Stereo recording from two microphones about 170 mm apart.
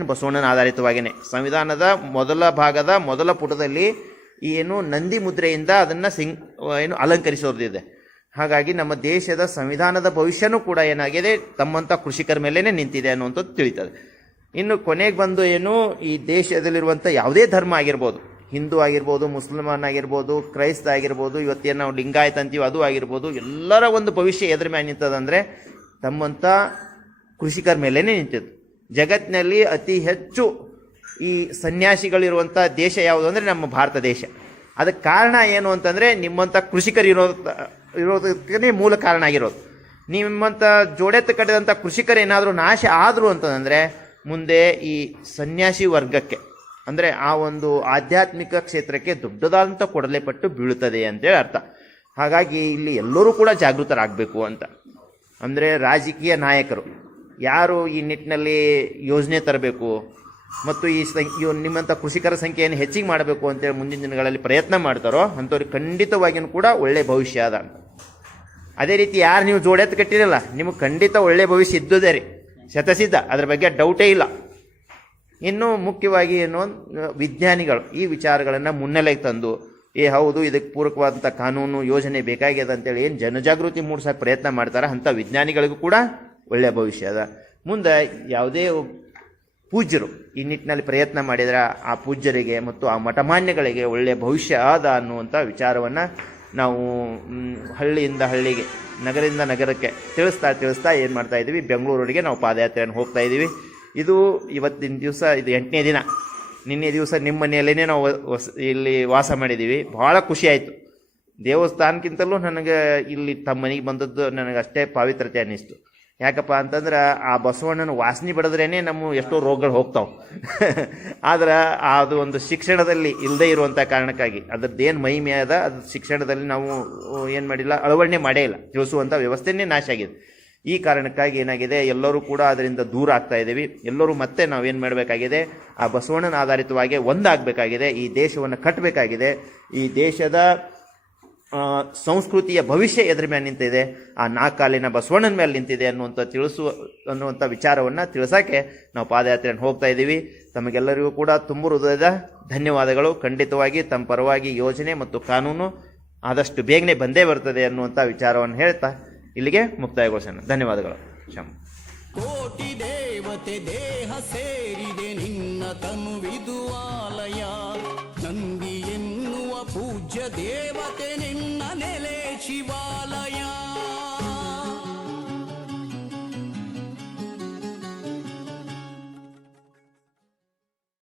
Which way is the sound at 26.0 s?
25° right (ahead or behind).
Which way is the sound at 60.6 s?
15° right (ahead or behind).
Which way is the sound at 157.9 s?
20° right (ahead or behind).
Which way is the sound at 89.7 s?
20° right (ahead or behind).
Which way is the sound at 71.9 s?
Centre (ahead or behind).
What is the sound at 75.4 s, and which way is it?
A man's voice, 10° right (ahead or behind).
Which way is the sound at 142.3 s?
10° right (ahead or behind).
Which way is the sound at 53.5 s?
5° right (ahead or behind).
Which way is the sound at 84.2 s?
10° right (ahead or behind).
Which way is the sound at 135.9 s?
15° right (ahead or behind).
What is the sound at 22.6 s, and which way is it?
A man's voice, 5° right (ahead or behind).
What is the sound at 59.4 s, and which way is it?
A man's voice, centre (ahead or behind).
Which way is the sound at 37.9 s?
20° right (ahead or behind).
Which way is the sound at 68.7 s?
10° right (ahead or behind).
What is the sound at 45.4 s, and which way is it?
A man's voice, centre (ahead or behind).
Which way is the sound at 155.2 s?
Centre (ahead or behind).